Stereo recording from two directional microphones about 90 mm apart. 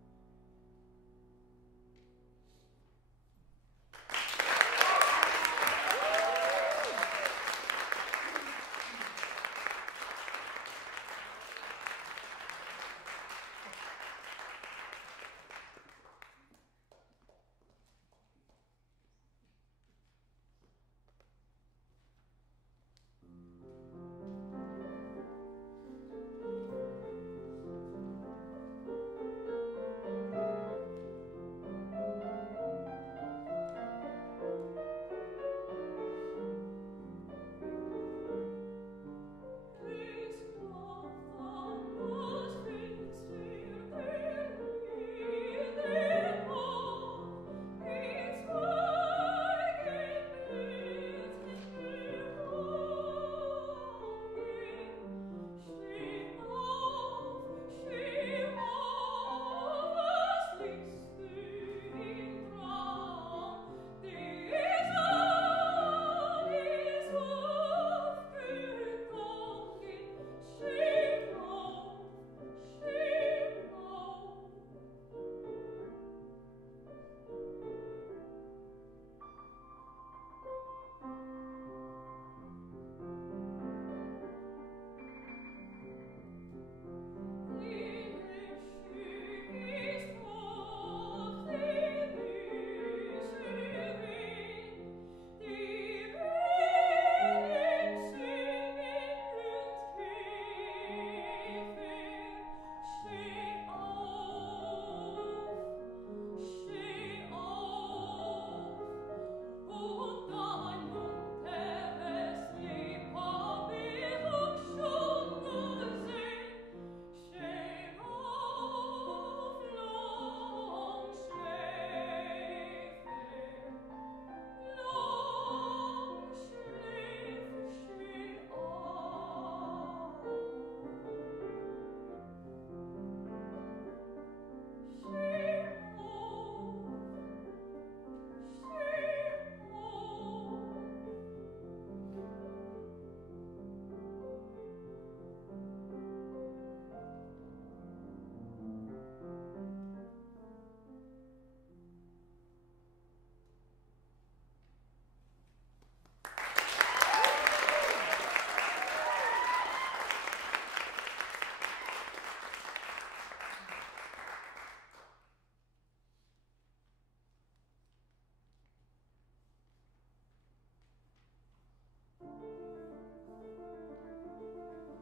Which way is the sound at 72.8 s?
5° right (ahead or behind).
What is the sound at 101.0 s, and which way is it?
Music, centre (ahead or behind).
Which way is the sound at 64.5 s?
5° right (ahead or behind).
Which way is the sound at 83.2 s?
20° right (ahead or behind).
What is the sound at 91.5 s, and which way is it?
Music, centre (ahead or behind).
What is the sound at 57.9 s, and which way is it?
Music, centre (ahead or behind).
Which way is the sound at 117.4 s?
5° right (ahead or behind).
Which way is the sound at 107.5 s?
5° right (ahead or behind).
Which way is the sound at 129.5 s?
Centre (ahead or behind).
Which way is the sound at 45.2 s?
Centre (ahead or behind).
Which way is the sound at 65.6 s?
5° right (ahead or behind).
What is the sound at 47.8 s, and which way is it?
Music, 5° right (ahead or behind).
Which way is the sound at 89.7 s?
Centre (ahead or behind).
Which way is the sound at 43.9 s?
Centre (ahead or behind).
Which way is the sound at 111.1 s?
5° right (ahead or behind).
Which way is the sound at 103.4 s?
5° right (ahead or behind).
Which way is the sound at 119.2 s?
Centre (ahead or behind).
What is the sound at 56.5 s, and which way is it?
Music, centre (ahead or behind).